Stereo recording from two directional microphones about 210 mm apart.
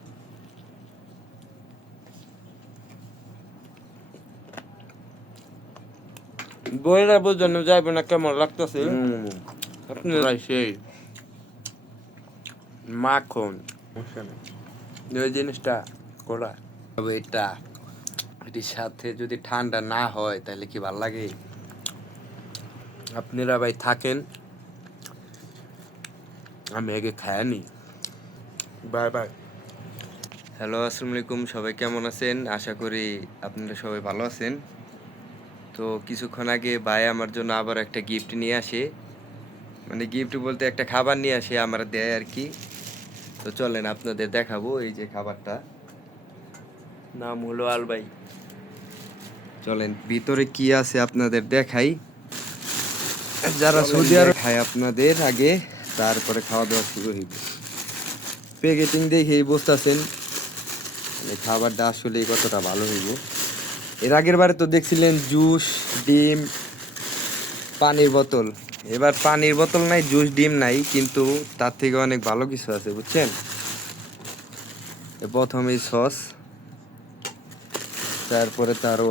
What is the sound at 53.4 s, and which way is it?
Speech, centre (ahead or behind).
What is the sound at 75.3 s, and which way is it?
Speech, 15° left (ahead or behind).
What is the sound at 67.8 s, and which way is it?
Speech, 20° left (ahead or behind).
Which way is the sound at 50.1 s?
20° left (ahead or behind).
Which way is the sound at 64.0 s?
10° left (ahead or behind).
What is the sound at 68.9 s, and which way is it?
Speech, centre (ahead or behind).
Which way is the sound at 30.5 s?
10° left (ahead or behind).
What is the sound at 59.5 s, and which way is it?
Speech, 20° left (ahead or behind).